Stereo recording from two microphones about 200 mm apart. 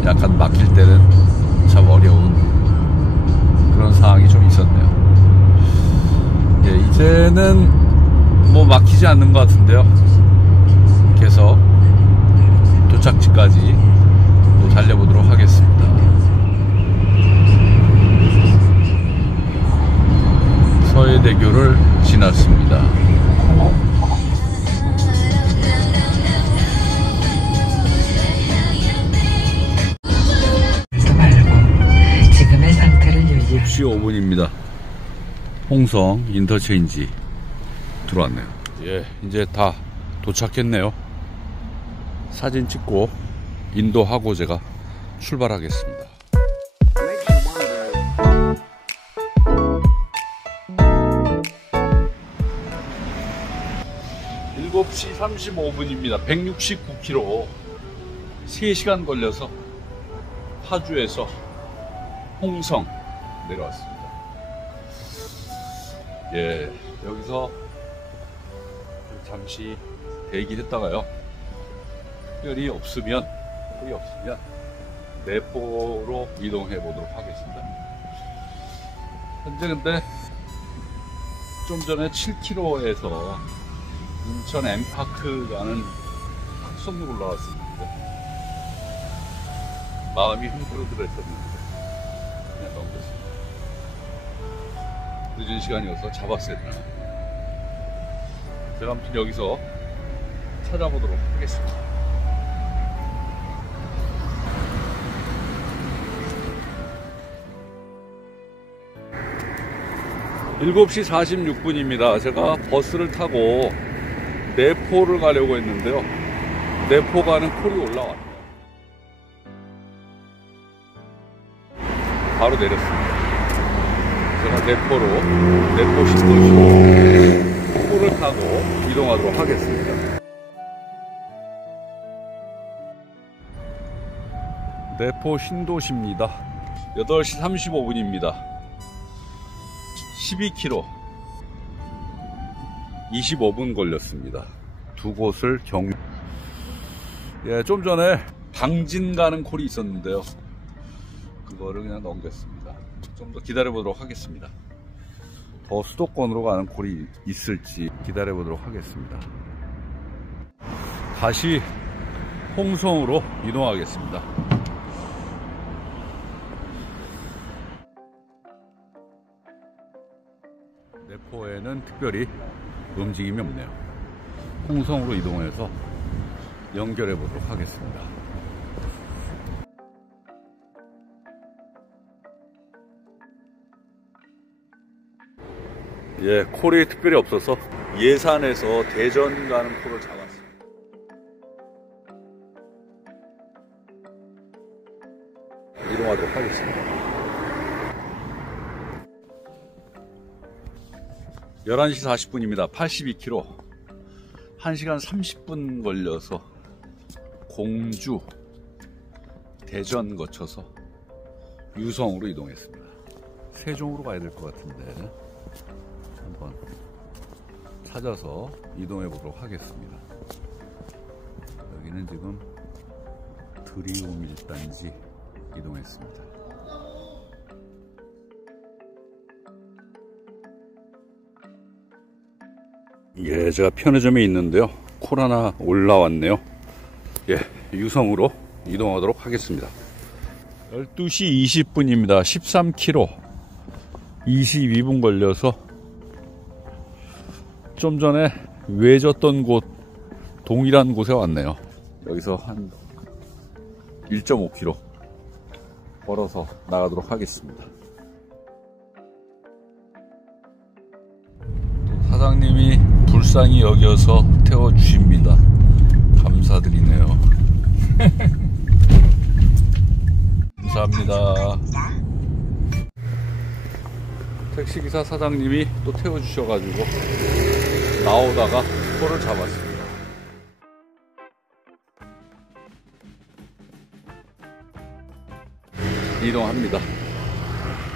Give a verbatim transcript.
약간 막힐 때는 참 어려운 그런 상황이 좀 있었네요. 예, 이제는 뭐 막히지 않는 것 같은데요. 계속 도착지까지 또 달려보도록 하겠습니다. 서해대교를 지났습니다. 일곱 시 오 분입니다. 홍성 인터체인지 들어왔네요. 예, 이제 다 도착했네요. 사진 찍고 인도하고 제가 출발하겠습니다. 일곱 시 삼십오 분입니다. 백육십구 킬로미터 세 시간 걸려서 파주에서 홍성 내려왔습니다. 예, 여기서 잠시 대기했다가요, 특별히 없으면 특별히 없으면 내포로 이동해 보도록 하겠습니다. 현재 근데 좀 전에 칠 킬로미터에서 인천 엠파크 가는 속로 올라왔습니다. 마음이 흔들어들어 있었는데 그냥 넘겼습니다. 늦은 시간이어서 잡았어야 되나. 제가 아무튼 여기서 찾아보도록 하겠습니다. 일곱 시 사십육 분입니다. 제가 버스를 타고 내포를 가려고 했는데요, 내포 가는 콜이 올라왔네요. 바로 내렸습니다. 제가 내포로 내포 신도시로 콜을 타고 이동하도록 하겠습니다. 내포 신도시입니다. 여덟 시 삼십오 분입니다. 십이 킬로미터 이십오 분 걸렸습니다. 두 곳을 경유. 예, 좀 전에 당진 가는 콜이 있었는데요, 그거를 그냥 넘겼습니다. 좀 더 기다려 보도록 하겠습니다. 더 수도권으로 가는 콜이 있을지 기다려 보도록 하겠습니다. 다시 홍성으로 이동하겠습니다. 내포에는 특별히 움직임이 없네요. 홍성으로 이동해서 연결해 보도록 하겠습니다. 예, 콜이 특별히 없어서 예산에서 대전 가는 콜을 잡았습니다. 이동하도록 하겠습니다. 열한 시 사십 분입니다. 팔십이 킬로미터 한 시간 삼십 분 걸려서 공주 대전 거쳐서 유성으로 이동했습니다. 세종으로 가야 될 것 같은데 한번 찾아서 이동해 보도록 하겠습니다. 여기는 지금 드리움 일단지 이동했습니다. 예, 제가 편의점에 있는데요, 콜 하나 올라왔네요. 예, 유성으로 이동하도록 하겠습니다. 열두 시 이십 분입니다. 십삼 킬로미터 이십이 분 걸려서 좀 전에 외졌던 곳 동일한 곳에 왔네요. 여기서 한 일 점 오 킬로미터 걸어서 나가도록 하겠습니다. 사장님이 불쌍히 여겨서 태워주십니다. 감사드리네요. 감사합니다. 택시기사 사장님이 또 태워주셔가지고 나오다가 콜을 잡았습니다. 이동합니다.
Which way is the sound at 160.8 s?
10° right (ahead or behind).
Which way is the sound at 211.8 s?
5° right (ahead or behind).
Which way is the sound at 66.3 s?
Centre (ahead or behind).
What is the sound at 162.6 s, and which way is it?
Speech, 10° right (ahead or behind).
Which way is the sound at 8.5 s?
Centre (ahead or behind).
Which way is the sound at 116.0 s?
40° right (ahead or behind).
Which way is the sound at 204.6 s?
Centre (ahead or behind).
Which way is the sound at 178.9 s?
10° right (ahead or behind).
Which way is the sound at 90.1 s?
Centre (ahead or behind).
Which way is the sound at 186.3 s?
10° right (ahead or behind).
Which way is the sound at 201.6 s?
5° right (ahead or behind).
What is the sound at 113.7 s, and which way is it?
Vehicle, 50° right (ahead or behind).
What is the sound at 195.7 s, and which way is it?
Speech, 60° right (ahead or behind).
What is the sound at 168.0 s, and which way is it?
Music, centre (ahead or behind).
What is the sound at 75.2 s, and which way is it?
Speech, 5° right (ahead or behind).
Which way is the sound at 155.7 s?
10° right (ahead or behind).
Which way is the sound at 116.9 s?
Centre (ahead or behind).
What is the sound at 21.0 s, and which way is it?
Speech, centre (ahead or behind).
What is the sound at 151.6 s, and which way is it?
Speech, centre (ahead or behind).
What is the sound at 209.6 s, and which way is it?
Speech, centre (ahead or behind).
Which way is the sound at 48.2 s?
Centre (ahead or behind).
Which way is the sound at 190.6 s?
Centre (ahead or behind).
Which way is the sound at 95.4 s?
5° right (ahead or behind).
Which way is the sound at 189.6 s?
60° right (ahead or behind).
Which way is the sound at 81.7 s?
Centre (ahead or behind).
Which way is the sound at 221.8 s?
10° right (ahead or behind).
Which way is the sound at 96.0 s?
Centre (ahead or behind).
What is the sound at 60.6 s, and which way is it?
Speech, centre (ahead or behind).